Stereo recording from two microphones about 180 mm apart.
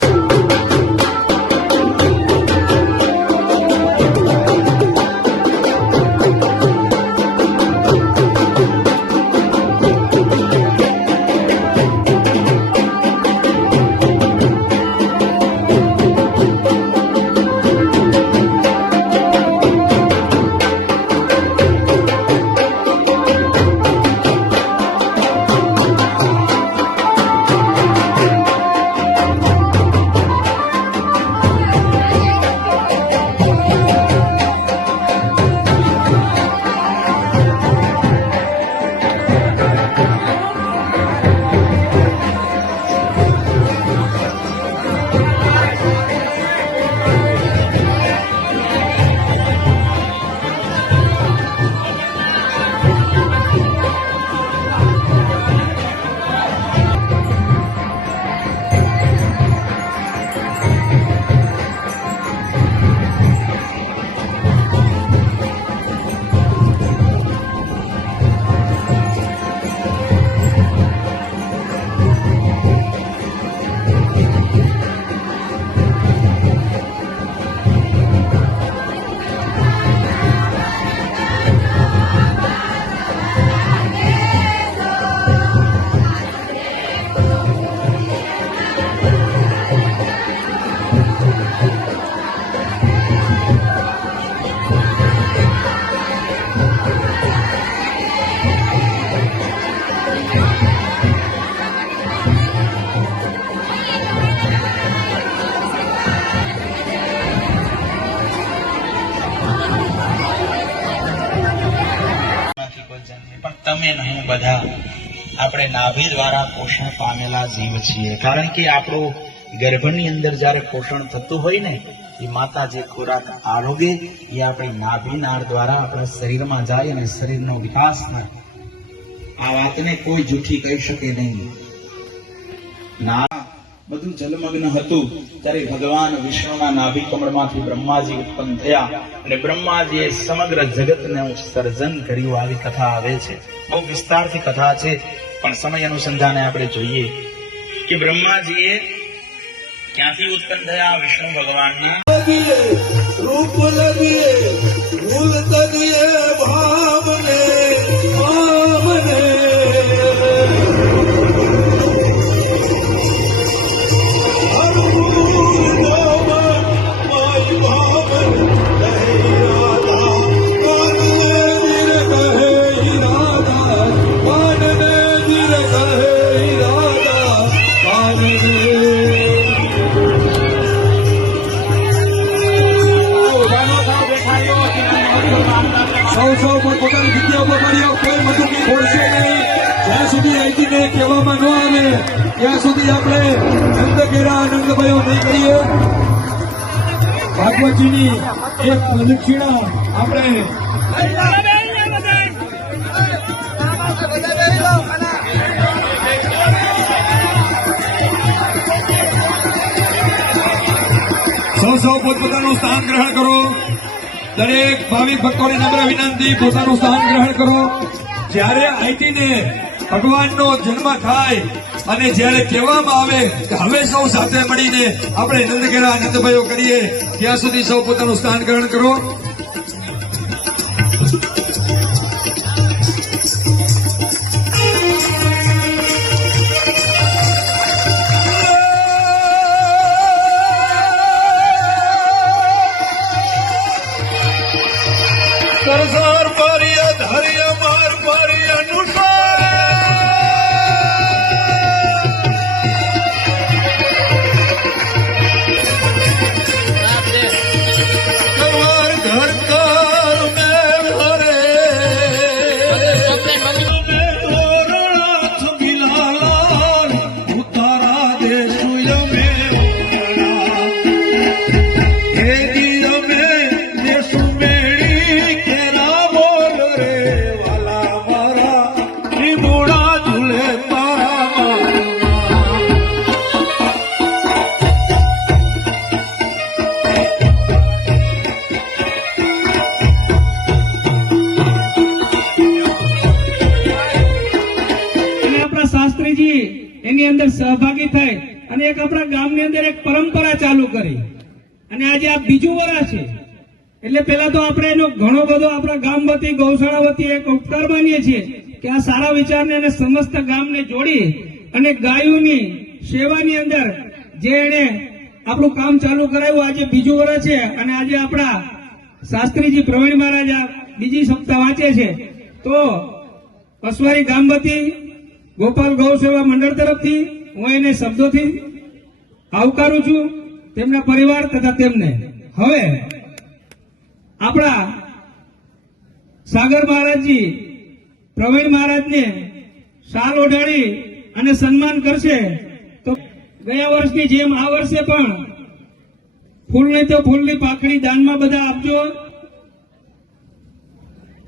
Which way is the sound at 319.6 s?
50° right (ahead or behind).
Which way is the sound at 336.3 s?
45° right (ahead or behind).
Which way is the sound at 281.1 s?
30° right (ahead or behind).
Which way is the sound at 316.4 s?
40° right (ahead or behind).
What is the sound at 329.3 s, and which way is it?
A man's voice, 40° right (ahead or behind).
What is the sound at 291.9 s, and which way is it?
Music, 30° left (ahead or behind).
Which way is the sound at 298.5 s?
45° right (ahead or behind).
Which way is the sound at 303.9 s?
30° right (ahead or behind).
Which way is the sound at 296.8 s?
45° right (ahead or behind).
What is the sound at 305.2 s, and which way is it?
A man's voice, 35° right (ahead or behind).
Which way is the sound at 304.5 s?
50° right (ahead or behind).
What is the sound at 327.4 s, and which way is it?
A man's voice, 50° right (ahead or behind).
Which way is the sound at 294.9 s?
60° right (ahead or behind).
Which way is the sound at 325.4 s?
50° right (ahead or behind).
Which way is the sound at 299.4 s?
35° right (ahead or behind).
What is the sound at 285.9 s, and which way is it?
Music, 35° right (ahead or behind).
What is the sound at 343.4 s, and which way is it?
A man's voice, 45° right (ahead or behind).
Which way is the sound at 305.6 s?
55° right (ahead or behind).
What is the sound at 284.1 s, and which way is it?
Music, 15° right (ahead or behind).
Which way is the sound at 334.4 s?
40° right (ahead or behind).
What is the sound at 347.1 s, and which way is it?
A man's voice, 40° right (ahead or behind).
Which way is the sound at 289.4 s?
50° right (ahead or behind).